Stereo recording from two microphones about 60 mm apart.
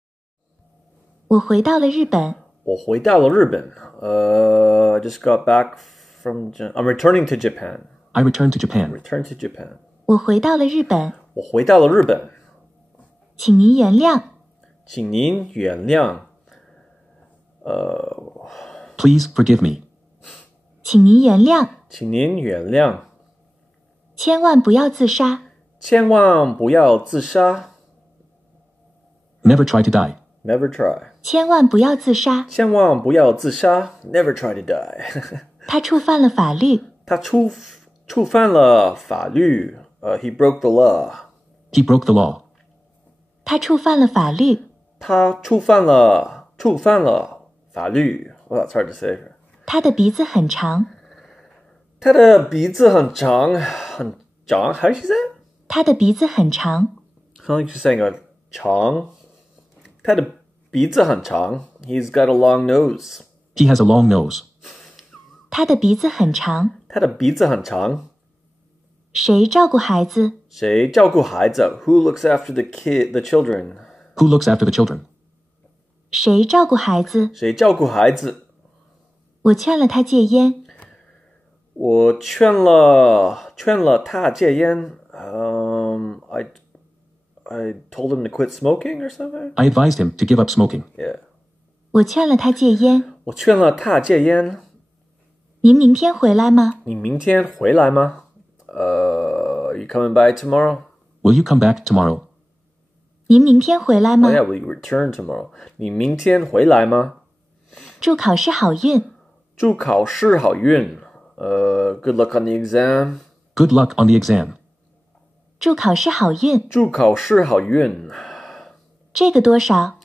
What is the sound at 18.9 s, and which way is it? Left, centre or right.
Speech, centre.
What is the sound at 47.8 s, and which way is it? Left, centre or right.
Speech, centre.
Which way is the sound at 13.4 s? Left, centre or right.
Centre.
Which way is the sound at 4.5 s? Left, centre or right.
Left.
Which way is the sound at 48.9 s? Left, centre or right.
Centre.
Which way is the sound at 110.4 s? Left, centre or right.
Centre.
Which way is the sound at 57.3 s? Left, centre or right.
Centre.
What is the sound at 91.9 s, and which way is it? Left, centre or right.
Speech, centre.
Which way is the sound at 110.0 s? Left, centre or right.
Centre.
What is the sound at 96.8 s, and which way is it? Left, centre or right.
Speech, centre.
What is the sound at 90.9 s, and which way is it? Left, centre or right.
Speech, centre.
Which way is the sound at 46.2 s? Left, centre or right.
Centre.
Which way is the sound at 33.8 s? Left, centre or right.
Centre.